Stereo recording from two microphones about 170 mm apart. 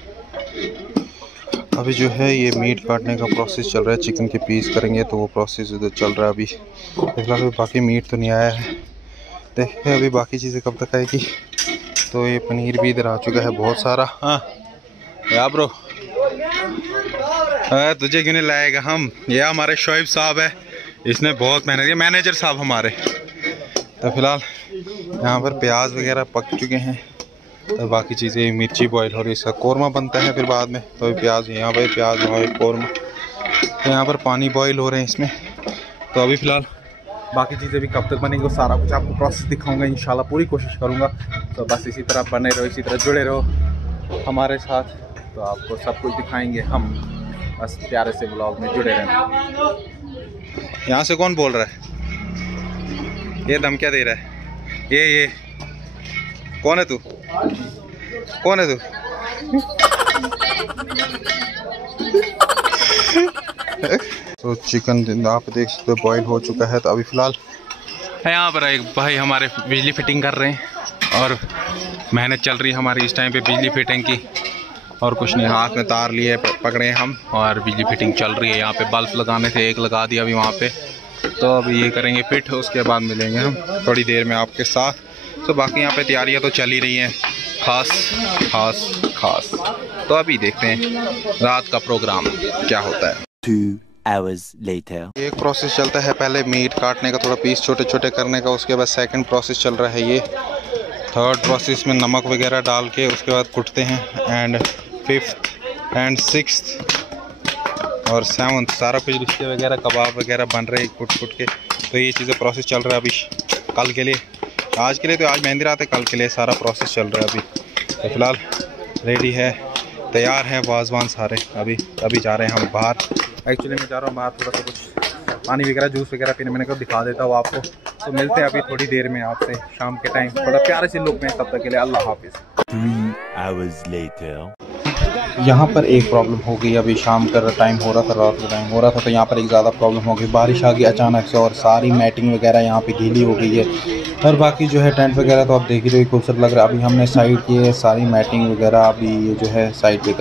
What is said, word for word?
अभी जो है ये मीट काटने का प्रोसेस चल रहा है, चिकन के पीस करेंगे तो वो प्रोसेस इधर चल रहा है। अभी फिलहाल बाकी मीट तो नहीं आया है, देखते हैं अभी बाकी चीज़ें कब तक आएगी। तो ये पनीर भी इधर आ चुका है बहुत सारा। हाँ या ब्रो, हाँ तुझे क्यों नहीं लाएगा हम, ये हमारे शोएब साहब है, इसने बहुत मेहनत की, मैनेजर साहब हमारे। तो फिलहाल यहाँ पर प्याज वगैरह पक चुके हैं, तो बाकी चीज़ें मिर्ची बॉयल हो रही है, इसका कौरमा बनता है फिर बाद में। तो प्याज यहाँ पर प्याज वहाँ पर कौरमा, तो यहाँ पर पानी बॉयल हो रहे हैं इसमें। तो अभी फ़िलहाल बाकी चीज़ें भी कब तक बनेंगी वो सारा कुछ आपको प्रोसेस दिखाऊंगा इंशाल्लाह, पूरी कोशिश करूँगा। तो बस इसी तरह बने रहो, इसी तरह जुड़े रहो हमारे साथ, तो आपको सब कुछ दिखाएंगे हम। बस प्यारे से ब्लॉग में जुड़े रहना। यहाँ से कौन बोल रहा है, ये धमकिया दे रहा है, ये ये कौन है तू, कौन है तू? तो चिकन आप देख सकते हो बॉयल हो चुका है। तो अभी फ़िलहाल यहाँ पर एक भाई हमारे बिजली फिटिंग कर रहे हैं और मेहनत चल रही है हमारी इस टाइम पे बिजली फिटिंग की, और कुछ नहीं, हाथ में तार लिए पकड़े हैं हम और बिजली फिटिंग चल रही है। यहाँ पे बल्ब लगाने थे, एक लगा दिया अभी वहाँ पे, तो अभी ये करेंगे फिट, उसके बाद मिलेंगे हम थोड़ी देर में आपके साथ। तो बाकी यहाँ पे तैयारियाँ तो चल ही रही हैं, खास खास खास। तो अभी देखते हैं रात का प्रोग्राम क्या होता है। Two hours later. एक प्रोसेस चलता है, पहले मीट काटने का, थोड़ा पीस छोटे छोटे करने का, उसके बाद सेकंड प्रोसेस चल रहा है ये, थर्ड प्रोसेस में नमक वगैरह डाल के उसके बाद कुटते हैं, एंड फिफ्थ एंड सिक्स्थ और सेवन्थ सारा कुछ रिश्ते वगैरह कबाब वगैरह बन रहे हैं कुट कुट के। तो ये चीज़ें प्रोसेस चल रहा है अभी कल के लिए, आज के लिए तो आज मेहंदी रात है, कल के लिए सारा प्रोसेस चल रहा है अभी। तो फिलहाल रेडी है, तैयार है वाजवान सारे। अभी अभी जा रहे हैं हम बाहर, एक्चुअली मैं जा रहा हूँ बाहर थोड़ा सा कुछ पानी वगैरह जूस वगैरह पीने, मैंने कहा दिखा देता हूँ आपको। तो मिलते हैं अभी थोड़ी देर में आपसे शाम के टाइम थोड़ा प्यारे से लुक में, तब तक के लिए अल्लाह हाफिज़। यहाँ पर एक प्रॉब्लम हो गई, अभी शाम का टाइम हो रहा था, रात का टाइम हो रहा था, तो यहाँ पर एक ज़्यादा प्रॉब्लम हो गई, बारिश आ गई अचानक से और सारी मैटिंग वगैरह यहाँ पे गीली हो गई है। और बाकी जो है टेंट वगैरह तो आप देखिए जो खूबसूरत लग रहा है। अभी हमने साइड की है सारी मैटिंग वगैरह, अभी ये जो है साइड पे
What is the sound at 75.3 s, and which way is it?
Speech, 15° left (ahead or behind).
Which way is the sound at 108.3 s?
10° left (ahead or behind).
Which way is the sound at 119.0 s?
10° left (ahead or behind).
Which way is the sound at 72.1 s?
Centre (ahead or behind).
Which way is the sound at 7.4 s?
Centre (ahead or behind).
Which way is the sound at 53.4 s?
10° left (ahead or behind).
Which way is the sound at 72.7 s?
15° left (ahead or behind).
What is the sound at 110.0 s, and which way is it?
Speech, 10° left (ahead or behind).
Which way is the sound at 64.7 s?
5° left (ahead or behind).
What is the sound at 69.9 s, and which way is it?
Speech, 15° left (ahead or behind).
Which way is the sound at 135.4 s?
Centre (ahead or behind).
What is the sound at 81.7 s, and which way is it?
Speech, 5° right (ahead or behind).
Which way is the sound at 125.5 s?
15° left (ahead or behind).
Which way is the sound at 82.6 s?
15° left (ahead or behind).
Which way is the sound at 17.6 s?
10° left (ahead or behind).